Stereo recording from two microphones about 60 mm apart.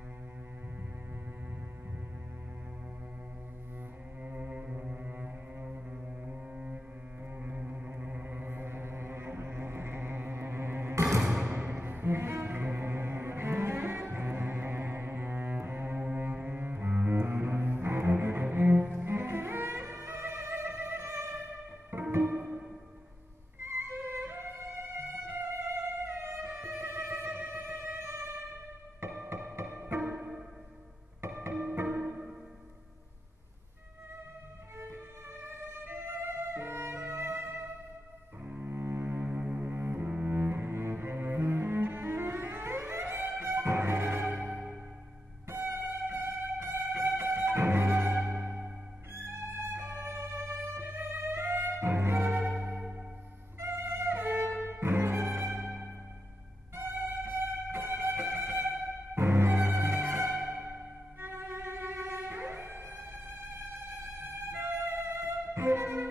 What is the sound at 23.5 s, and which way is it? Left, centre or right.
Music, right.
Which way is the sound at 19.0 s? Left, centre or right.
Right.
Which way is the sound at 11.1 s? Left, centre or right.
Centre.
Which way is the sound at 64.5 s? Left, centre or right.
Right.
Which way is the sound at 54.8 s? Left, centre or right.
Right.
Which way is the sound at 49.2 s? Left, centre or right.
Right.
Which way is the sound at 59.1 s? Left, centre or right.
Right.